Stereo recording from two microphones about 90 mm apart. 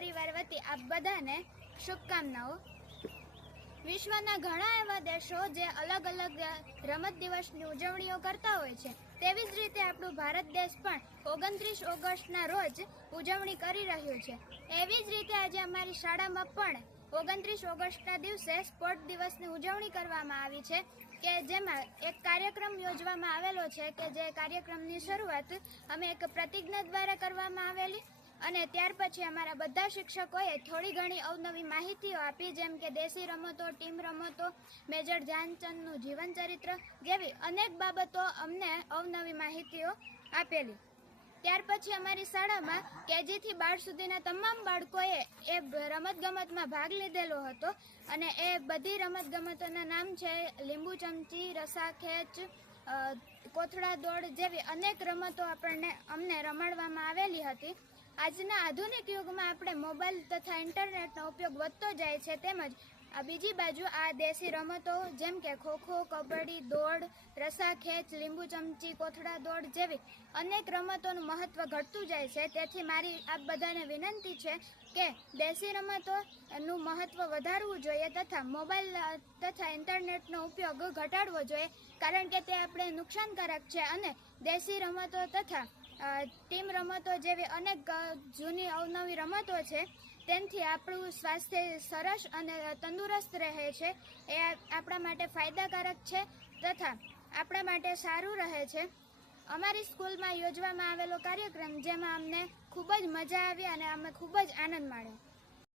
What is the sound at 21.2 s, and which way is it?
Speech, 55° right (ahead or behind).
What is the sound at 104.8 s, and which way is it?
A woman's voice, 25° right (ahead or behind).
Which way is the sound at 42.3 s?
45° right (ahead or behind).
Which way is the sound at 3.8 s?
55° right (ahead or behind).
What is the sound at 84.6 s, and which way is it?
A woman's voice, 50° right (ahead or behind).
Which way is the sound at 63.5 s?
50° right (ahead or behind).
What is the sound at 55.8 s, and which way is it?
A woman's voice, 40° right (ahead or behind).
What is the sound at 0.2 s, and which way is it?
A woman's voice, 50° right (ahead or behind).